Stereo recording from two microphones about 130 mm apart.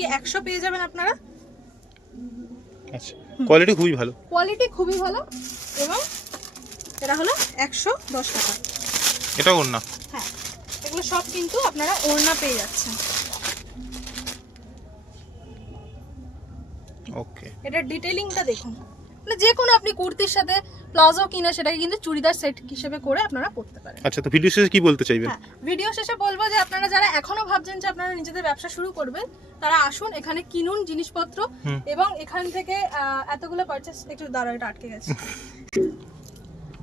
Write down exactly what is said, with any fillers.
একশো পেয়ে যাবেন আপনারা। আচ্ছা, কোয়ালিটি খুবই ভালো, কোয়ালিটি খুবই ভালো এবং এটা হলো একশো দশ টাকা। এটা ওড়না, হ্যাঁ এগুলো সব কিন্তু আপনারা ওড়না পেয়ে যাচ্ছেন। ওকে, এটা ডিটেইলিংটা দেখুন, মানে যে কোনো আপনি কুর্তির সাথে প্লাজো কিনা সেটাকে কিন্তু চুড়িদার সেট হিসেবে করে আপনারা পরতে পারেন। আচ্ছা, তো ভিডিও শেষে কি বলতে চাইবেন? হ্যাঁ, ভিডিও শেষে বলবো যে আপনারা যারা এখনো ভাবছেন যে আপনারা নিজেদের ব্যবসা শুরু করবেন, তারা আসুন এখানে কিনুন জিনিসপত্র এবং এখান থেকে এতগুলো পারচেজ। একটু দাঁড়াও, এটা আটকে গেছে।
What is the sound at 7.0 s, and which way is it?
Speech, 15° left (ahead or behind).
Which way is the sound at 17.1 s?
5° left (ahead or behind).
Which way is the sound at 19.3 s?
20° left (ahead or behind).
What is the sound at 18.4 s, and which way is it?
A woman's voice, centre (ahead or behind).